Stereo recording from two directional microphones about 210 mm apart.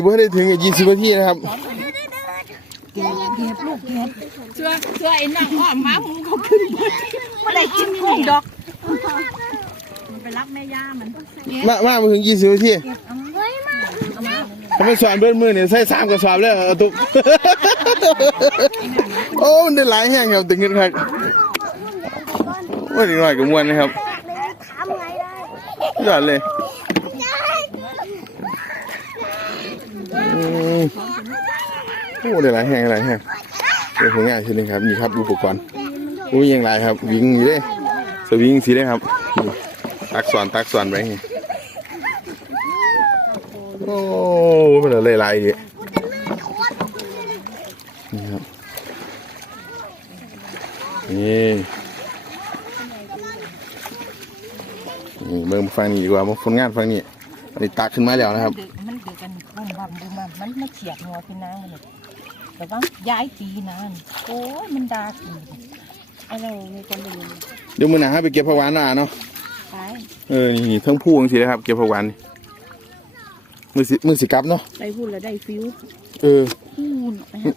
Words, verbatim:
เมื่อได้ถึงยี่สิบนาทีนะครับเก็บลูกเก็บเชื่อเชื่อไอ้น้องอ้อมมาผมเขาขึ้นเมื่อไรกินกุ้งดอกมันไปรับแม่ย่ามันมามามาถึงยี่สิบนาทีทำไมสอนเบิ้ลมือเนี่ยใส่สามกระสอบเลยตุ๊กโอ้มันได้หลายแห้งครับตึงขึ้นครับว่าดีหน่อยกับมวนนะครับยอดเลยโอ้ได้หลายแห้งหลายแห้งเป็นผลงานชิ้นนึงครับนี่ครับอุปกรณ์โอ้ยยังไรครับวิ่งอยู่เลยสวิงสีเลยครับตักสอนตักสอนไปโอ้มันอะไรไรนี่ครับนี่เบิ่งฟังนี่ดีกว่าผลงานฟังนี่อันนี้ตักขึ้นมาแล้วนะครับมันเกิดกันบุ้มบั่มบุ้มบั่มมันไม่เฉียดหัวพี่นางเลยแต่ว่าย้ายตีนานโอ้ยมันดาตีอะไรไม่กันเลยเดี๋ยวมือหนาไปเก็บผักหวานน่ะเนาะเออนี่ทั้งพูทั้งสีเลยครับเก็บผักหวานมือสิมือสิกับเนาะได้พูดแล้วได้ฟิวเออพู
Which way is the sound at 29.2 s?
50° right (ahead or behind).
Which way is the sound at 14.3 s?
50° right (ahead or behind).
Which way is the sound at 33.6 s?
50° right (ahead or behind).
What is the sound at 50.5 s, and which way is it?
Splash, 50° right (ahead or behind).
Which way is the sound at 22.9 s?
15° left (ahead or behind).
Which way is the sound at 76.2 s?
20° left (ahead or behind).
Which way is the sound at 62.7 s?
20° left (ahead or behind).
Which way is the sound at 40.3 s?
5° left (ahead or behind).